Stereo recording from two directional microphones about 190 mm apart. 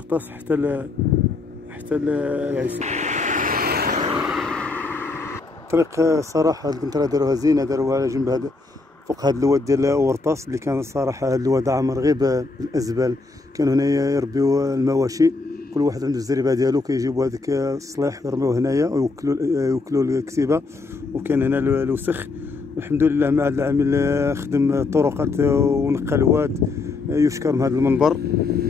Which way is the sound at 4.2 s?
Centre (ahead or behind).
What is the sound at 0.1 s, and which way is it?
Speech, 10° right (ahead or behind).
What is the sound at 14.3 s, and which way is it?
Speech, 20° right (ahead or behind).